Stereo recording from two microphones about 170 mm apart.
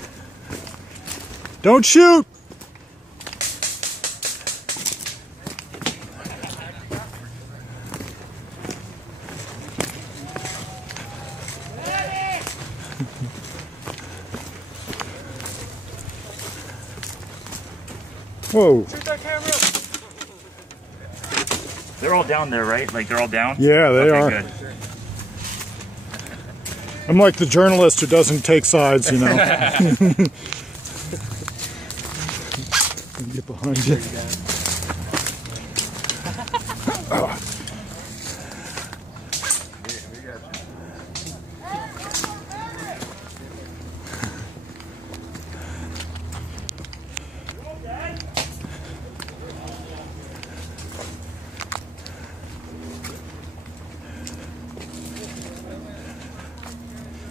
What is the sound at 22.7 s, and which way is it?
Speech, 5° left (ahead or behind).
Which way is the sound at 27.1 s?
10° left (ahead or behind).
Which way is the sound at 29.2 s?
30° left (ahead or behind).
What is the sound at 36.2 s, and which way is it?
Chicken, centre (ahead or behind).